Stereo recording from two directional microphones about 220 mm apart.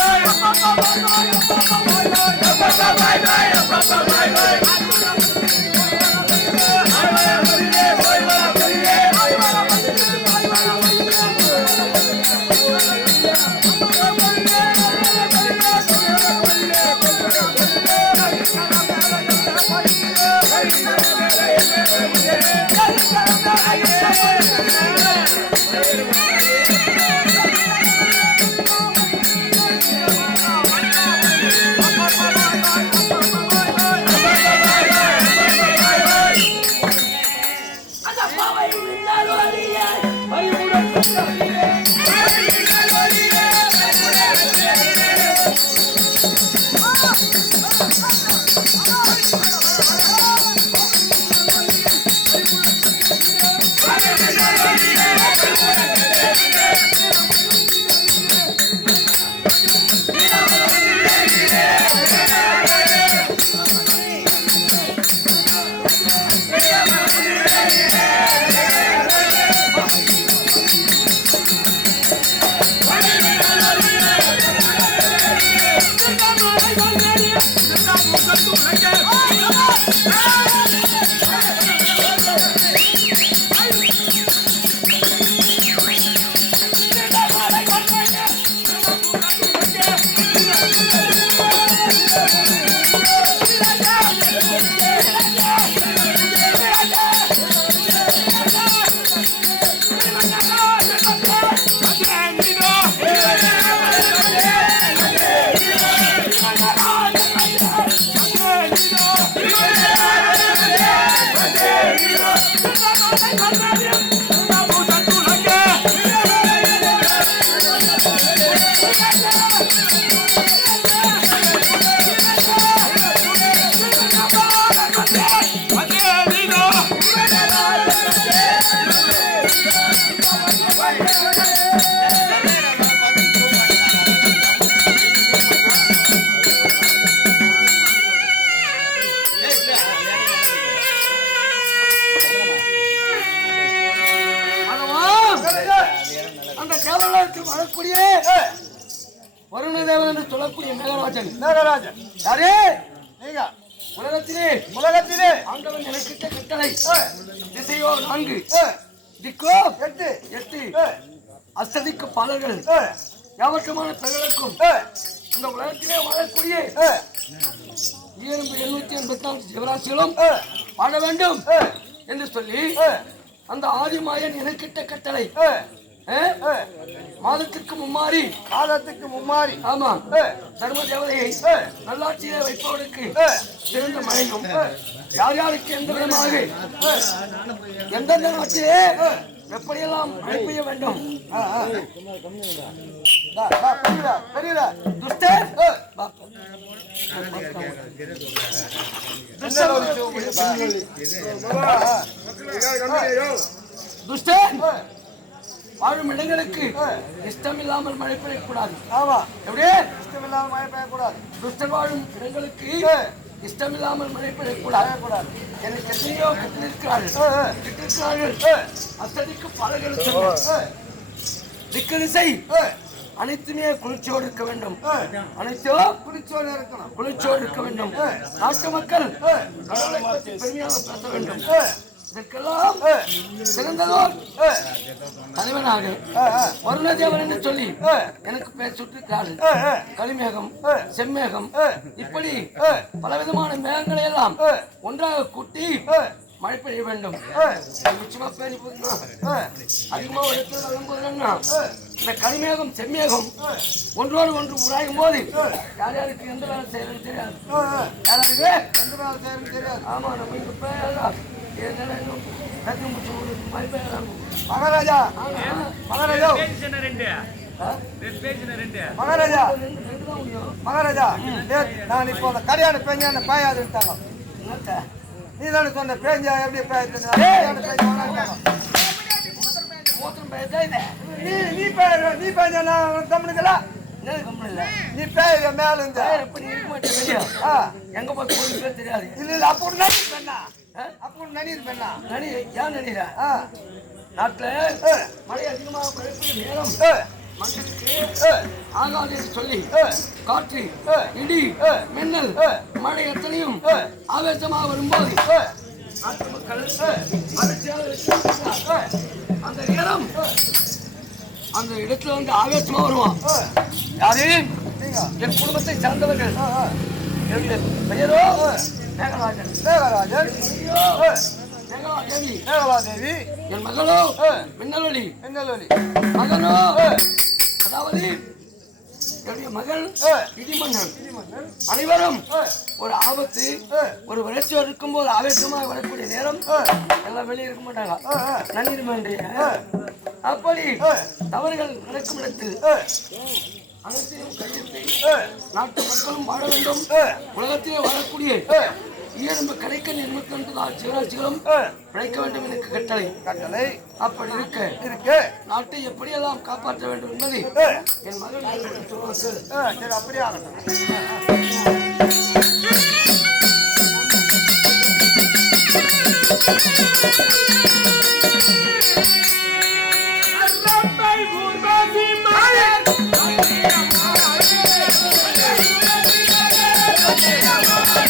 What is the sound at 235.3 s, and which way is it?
A woman's voice, 20° right (ahead or behind).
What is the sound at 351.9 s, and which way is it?
A woman's voice, 15° right (ahead or behind).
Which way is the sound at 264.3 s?
15° right (ahead or behind).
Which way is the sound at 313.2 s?
15° right (ahead or behind).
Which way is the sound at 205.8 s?
15° right (ahead or behind).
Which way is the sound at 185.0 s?
10° left (ahead or behind).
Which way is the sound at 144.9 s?
5° left (ahead or behind).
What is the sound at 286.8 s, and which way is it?
Whip, 20° right (ahead or behind).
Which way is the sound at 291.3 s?
15° right (ahead or behind).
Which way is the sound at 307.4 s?
Centre (ahead or behind).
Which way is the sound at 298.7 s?
15° right (ahead or behind).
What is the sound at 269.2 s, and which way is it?
Speech, 10° right (ahead or behind).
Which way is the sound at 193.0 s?
20° right (ahead or behind).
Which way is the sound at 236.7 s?
20° right (ahead or behind).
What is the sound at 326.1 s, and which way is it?
Speech, 20° right (ahead or behind).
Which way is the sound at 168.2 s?
15° right (ahead or behind).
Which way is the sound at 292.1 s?
Centre (ahead or behind).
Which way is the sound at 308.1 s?
5° right (ahead or behind).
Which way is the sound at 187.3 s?
45° left (ahead or behind).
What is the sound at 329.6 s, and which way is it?
Speech, 10° right (ahead or behind).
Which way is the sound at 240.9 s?
20° right (ahead or behind).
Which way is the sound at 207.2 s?
15° right (ahead or behind).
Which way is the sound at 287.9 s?
Centre (ahead or behind).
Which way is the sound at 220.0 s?
15° left (ahead or behind).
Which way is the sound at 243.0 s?
20° right (ahead or behind).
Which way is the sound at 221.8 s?
10° left (ahead or behind).